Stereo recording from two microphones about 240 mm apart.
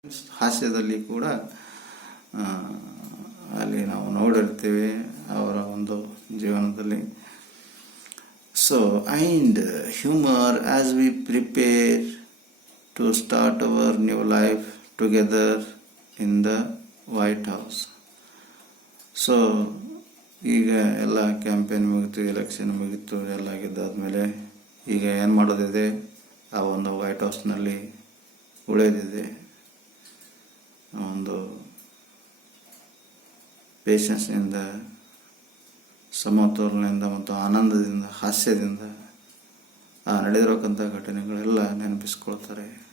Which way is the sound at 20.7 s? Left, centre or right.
Right.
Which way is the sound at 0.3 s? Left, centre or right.
Right.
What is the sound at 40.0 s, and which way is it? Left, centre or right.
A man's voice, right.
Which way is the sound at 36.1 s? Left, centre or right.
Right.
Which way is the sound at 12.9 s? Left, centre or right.
Right.